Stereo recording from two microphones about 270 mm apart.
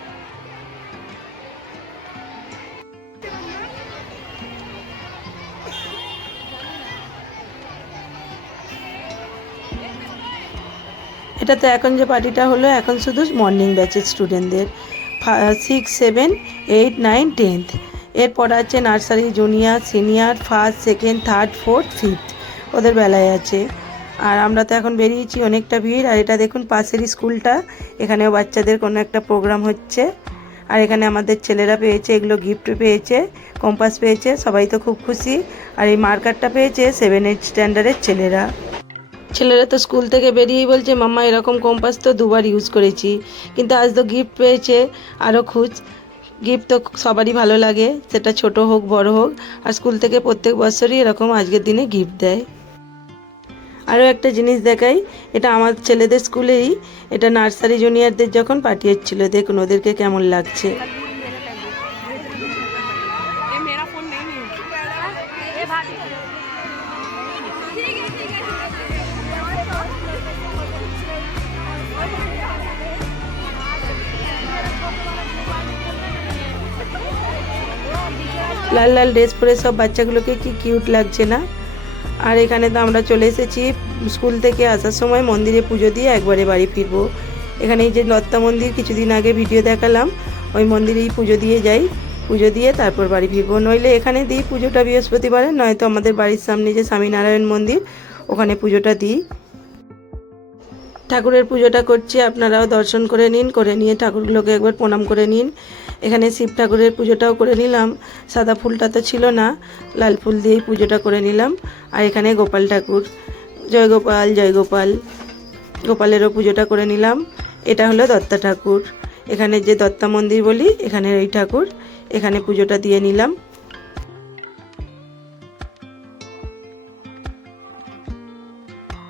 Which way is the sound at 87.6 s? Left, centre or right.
Centre.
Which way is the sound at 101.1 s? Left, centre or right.
Centre.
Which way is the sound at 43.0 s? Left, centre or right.
Centre.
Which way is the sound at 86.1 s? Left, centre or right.
Centre.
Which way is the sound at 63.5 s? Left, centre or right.
Centre.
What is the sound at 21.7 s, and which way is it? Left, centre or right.
A woman's voice, left.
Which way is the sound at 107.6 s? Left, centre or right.
Centre.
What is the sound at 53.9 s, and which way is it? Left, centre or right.
A woman's voice, centre.